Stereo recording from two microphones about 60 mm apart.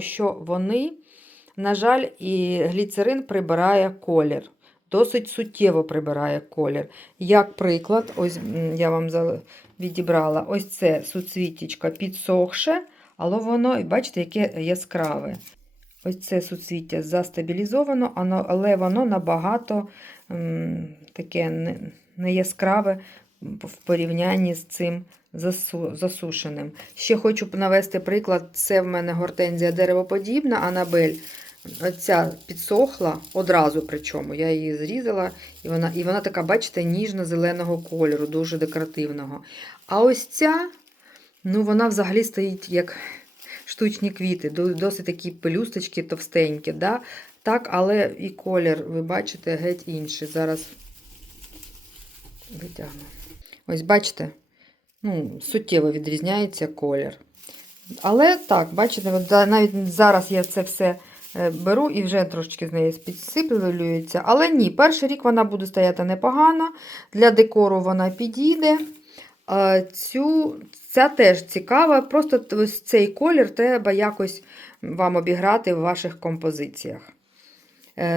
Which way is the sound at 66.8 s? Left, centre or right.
Right.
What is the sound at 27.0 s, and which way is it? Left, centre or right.
A woman's voice, right.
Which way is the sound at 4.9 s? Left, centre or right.
Right.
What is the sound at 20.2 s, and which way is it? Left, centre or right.
Speech, centre.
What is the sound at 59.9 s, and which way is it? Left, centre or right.
Speech, right.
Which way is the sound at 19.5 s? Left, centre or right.
Right.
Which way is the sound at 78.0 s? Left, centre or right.
Right.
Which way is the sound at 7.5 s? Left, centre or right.
Right.